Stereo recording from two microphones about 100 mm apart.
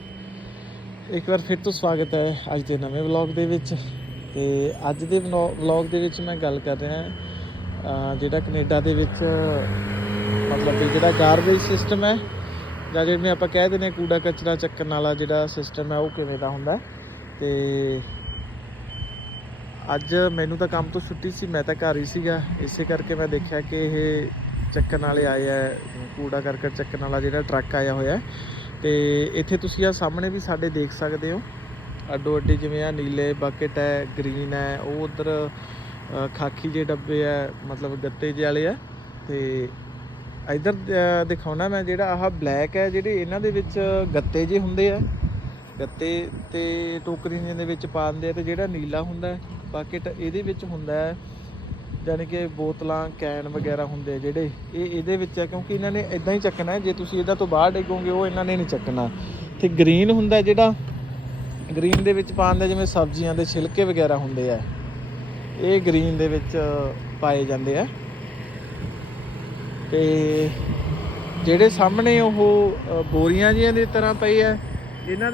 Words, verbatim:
ਇੱਕ ਵਾਰ ਫਿਰ ਤੋਂ ਸਵਾਗਤ ਹੈ ਅੱਜ ਦੇ ਨਵੇਂ ਵਲੌਗ ਦੇ ਵਿੱਚ। ਅਤੇ ਅੱਜ ਦੇ ਵਲੌਗ ਦੇ ਵਿੱਚ ਮੈਂ ਗੱਲ ਕਰ ਰਿਹਾ ਜਿਹੜਾ ਕਨੇਡਾ ਦੇ ਵਿੱਚ ਮਤਲਬ ਕਿ ਜਿਹੜਾ ਗਾਰਬੇਜ ਸਿਸਟਮ ਹੈ ਜਾਂ ਜਿਵੇਂ ਆਪਾਂ ਕਹਿ ਦਿੰਦੇ ਹਾਂ ਕੂੜਾ ਕਚਰਾ ਚੱਕਣ ਵਾਲਾ ਜਿਹੜਾ ਸਿਸਟਮ ਹੈ ਉਹ ਕਿਵੇਂ ਦਾ ਹੁੰਦਾ। ਅਤੇ ਅੱਜ ਮੈਨੂੰ ਤਾਂ ਕੰਮ ਤੋਂ ਛੁੱਟੀ ਸੀ, ਮੈਂ ਤਾਂ ਘਰ ਹੀ ਸੀਗਾ, ਇਸੇ ਕਰਕੇ ਮੈਂ ਦੇਖਿਆ ਕਿ ਇਹ ਚੱਕਣ ਵਾਲੇ ਆਏ ਹੈ, ਕੂੜਾ ਕਰਕਟ ਚੱਕਣ ਵਾਲਾ ਜਿਹੜਾ ਟਰੱਕ ਆਇਆ ਹੋਇਆ। ਅਤੇ ਇੱਥੇ ਤੁਸੀਂ ਆਹ ਸਾਹਮਣੇ ਵੀ ਸਾਡੇ ਦੇਖ ਸਕਦੇ ਹੋ ਅੱਡੋ ਅੱਡੀ, ਜਿਵੇਂ ਆ ਨੀਲੇ ਬਕਟ ਹੈ, ਗਰੀਨ ਹੈ, ਉਹ ਉੱਧਰ ਖਾਕੀ ਜਿਹੇ ਡੱਬੇ ਹੈ ਮਤਲਬ ਗੱਤੇ ਜਿਹੇ ਵਾਲੇ ਆ। ਅਤੇ ਇੱਧਰ ਦਿਖਾਉਣਾ ਮੈਂ ਜਿਹੜਾ ਆਹ ਬਲੈਕ ਹੈ, ਜਿਹੜੇ ਇਹਨਾਂ ਦੇ ਵਿੱਚ ਗੱਤੇ ਜਿਹੇ ਹੁੰਦੇ ਆ, ਗੱਤੇ ਅਤੇ ਟੋਕਰੀਆਂ ਦੇ ਵਿੱਚ ਪਾ ਦਿੰਦੇ ਆ। ਅਤੇ ਜਿਹੜਾ ਨੀਲਾ ਹੁੰਦਾ ਬਕਟ ਇਹਦੇ ਵਿੱਚ ਹੁੰਦਾ ਹੈ ਯਾਨੀ ਕਿ ਬੋਤਲਾਂ ਕੈਨ ਵਗੈਰਾ ਹੁੰਦੇ ਜਿਹੜੇ ਇਹ ਇਹਦੇ ਵਿੱਚ ਹੈ, ਕਿਉਂਕਿ ਇਹਨਾਂ ਨੇ ਇੱਦਾਂ ਹੀ ਚੱਕਣਾ। ਜੇ ਤੁਸੀਂ ਇਹਦਾ ਤੋਂ ਬਾਹਰ ਡਿੱਗੋਗੇ ਉਹ ਇਹਨਾਂ ਨੇ ਨਹੀਂ ਚੱਕਣਾ। ਅਤੇ ਗਰੀਨ ਹੁੰਦਾ ਜਿਹੜਾ ਗਰੀਨ ਦੇ ਵਿੱਚ ਪਾਉਂਦੇ ਜਿਵੇਂ ਸਬਜ਼ੀਆਂ ਦੇ ਛਿਲਕੇ ਵਗੈਰਾ ਹੁੰਦੇ ਆ, ਇਹ ਗਰੀਨ ਦੇ ਵਿੱਚ ਪਾਏ ਜਾਂਦੇ ਆ। ਅਤੇ ਜਿਹੜੇ ਸਾਹਮਣੇ ਉਹ ਬੋਰੀਆਂ ਜਿਹੀਆਂ ਦੀ ਤਰ੍ਹਾਂ ਪਏ ਆ ਇਹਨਾਂ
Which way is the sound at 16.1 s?
30° left (ahead or behind).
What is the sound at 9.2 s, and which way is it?
Speech, 25° left (ahead or behind).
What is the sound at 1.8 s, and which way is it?
Speech, 60° left (ahead or behind).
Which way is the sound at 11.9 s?
60° left (ahead or behind).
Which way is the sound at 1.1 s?
40° left (ahead or behind).